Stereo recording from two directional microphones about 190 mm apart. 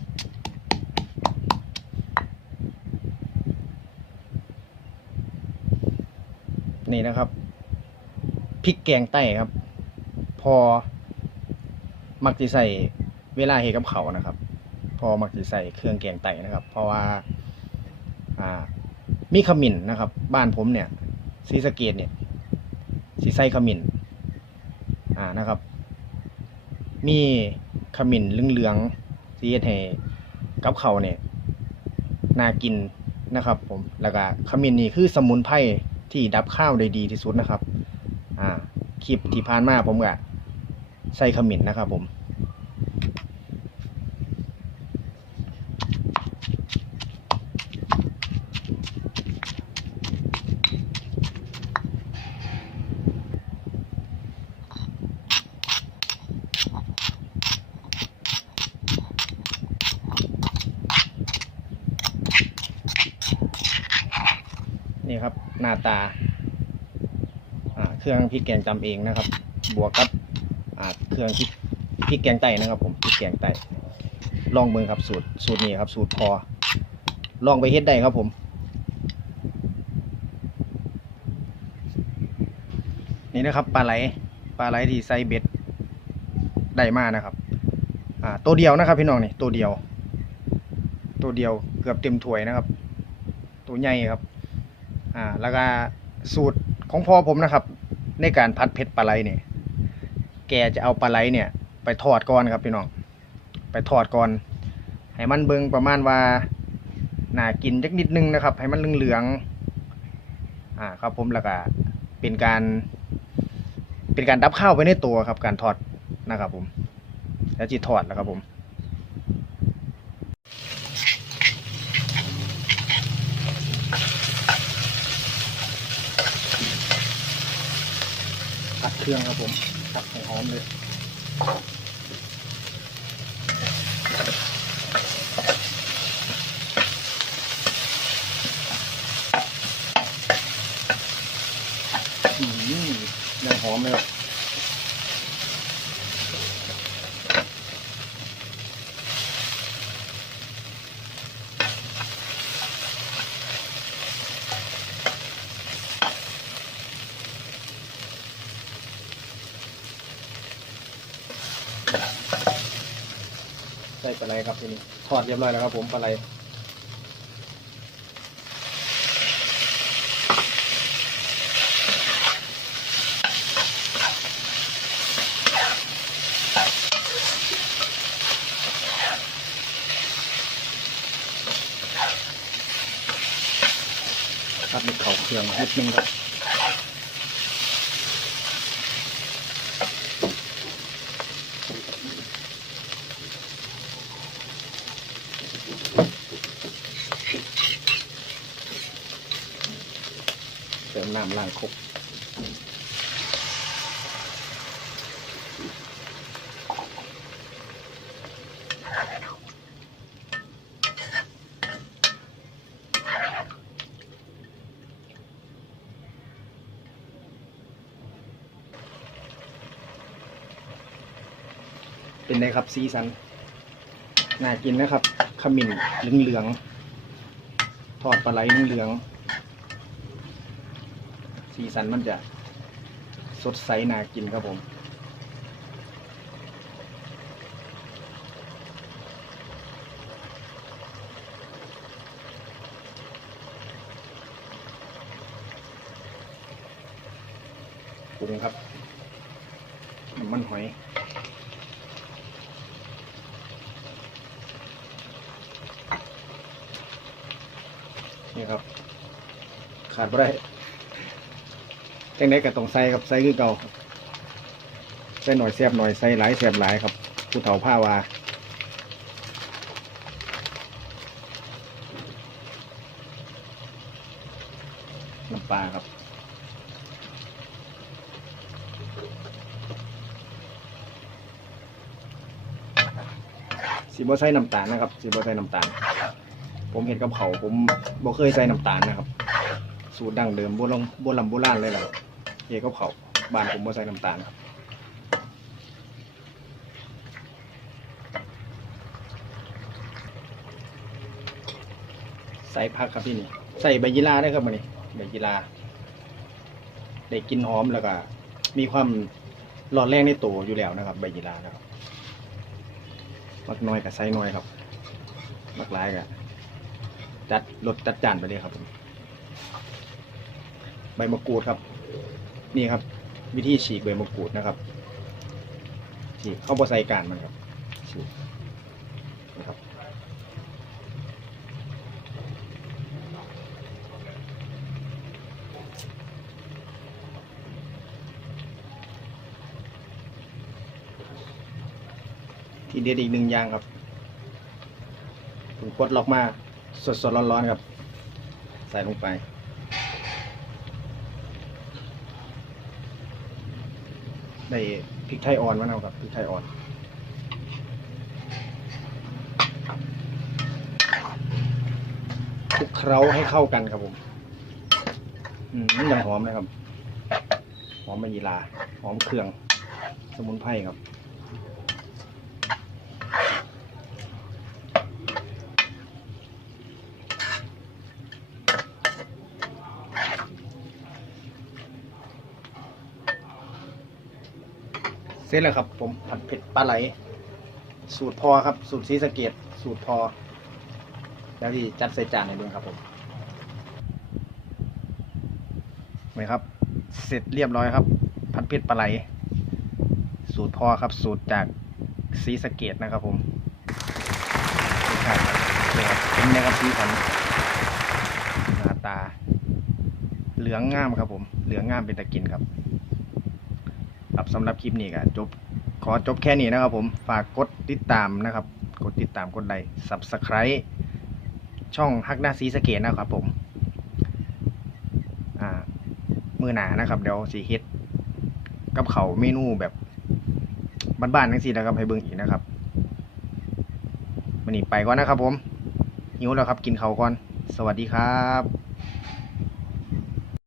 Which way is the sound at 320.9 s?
30° right (ahead or behind).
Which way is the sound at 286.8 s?
35° right (ahead or behind).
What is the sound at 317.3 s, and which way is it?
A man's voice, 35° right (ahead or behind).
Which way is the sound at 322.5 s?
30° right (ahead or behind).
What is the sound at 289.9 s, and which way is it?
Speech, 35° right (ahead or behind).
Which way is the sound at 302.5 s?
35° right (ahead or behind).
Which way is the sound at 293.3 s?
35° right (ahead or behind).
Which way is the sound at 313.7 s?
35° right (ahead or behind).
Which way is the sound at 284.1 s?
30° right (ahead or behind).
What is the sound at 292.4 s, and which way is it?
Stir, 35° right (ahead or behind).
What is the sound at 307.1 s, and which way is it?
A man's voice, 30° right (ahead or behind).